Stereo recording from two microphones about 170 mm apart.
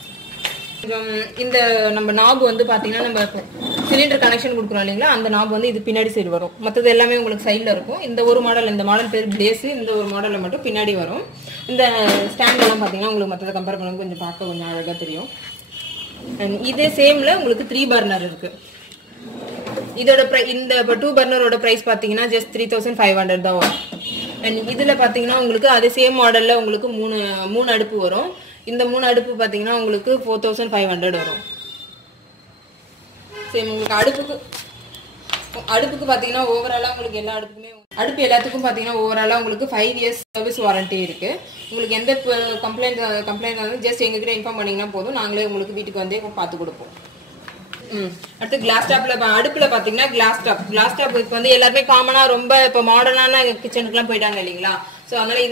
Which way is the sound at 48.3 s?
40° right (ahead or behind).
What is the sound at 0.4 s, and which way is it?
Speech, 30° right (ahead or behind).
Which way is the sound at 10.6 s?
40° right (ahead or behind).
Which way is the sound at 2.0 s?
55° right (ahead or behind).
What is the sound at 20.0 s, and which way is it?
A woman's voice, 50° right (ahead or behind).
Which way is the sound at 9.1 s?
55° right (ahead or behind).